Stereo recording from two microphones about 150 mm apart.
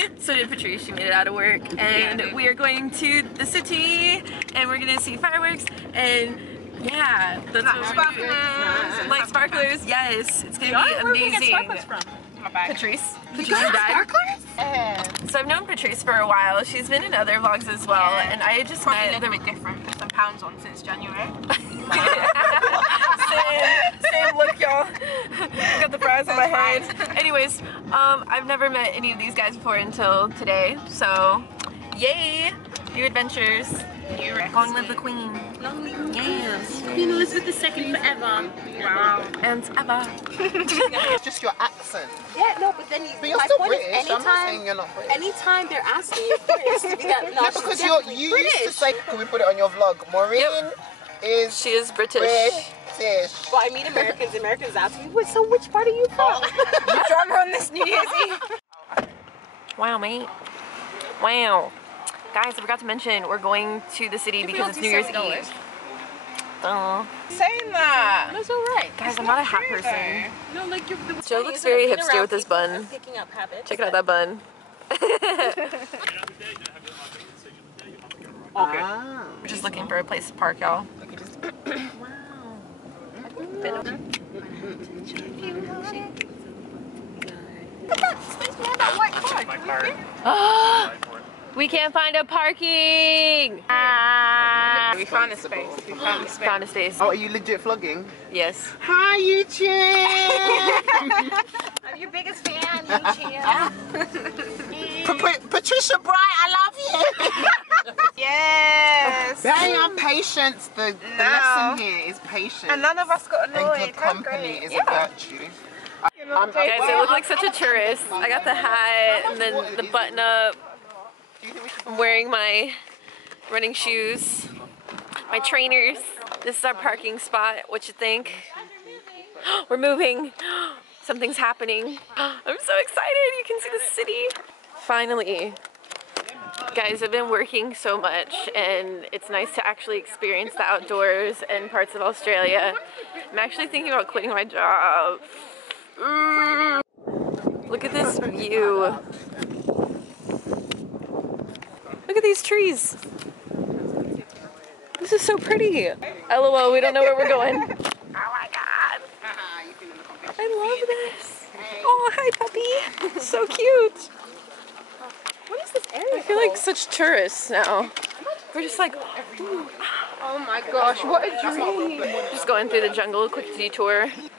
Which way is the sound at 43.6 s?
10° right (ahead or behind).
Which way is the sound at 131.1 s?
10° right (ahead or behind).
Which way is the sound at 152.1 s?
5° right (ahead or behind).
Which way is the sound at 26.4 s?
25° right (ahead or behind).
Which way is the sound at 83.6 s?
10° right (ahead or behind).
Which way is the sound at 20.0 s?
10° right (ahead or behind).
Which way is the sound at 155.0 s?
5° right (ahead or behind).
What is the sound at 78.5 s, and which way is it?
Speech, 10° right (ahead or behind).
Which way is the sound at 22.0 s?
15° right (ahead or behind).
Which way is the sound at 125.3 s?
10° right (ahead or behind).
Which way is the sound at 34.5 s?
25° right (ahead or behind).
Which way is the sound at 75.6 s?
25° right (ahead or behind).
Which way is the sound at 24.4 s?
10° right (ahead or behind).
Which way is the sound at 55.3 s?
25° right (ahead or behind).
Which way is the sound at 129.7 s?
15° right (ahead or behind).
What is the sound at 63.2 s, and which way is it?
Speech, 20° right (ahead or behind).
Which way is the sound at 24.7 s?
20° right (ahead or behind).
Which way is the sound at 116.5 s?
10° right (ahead or behind).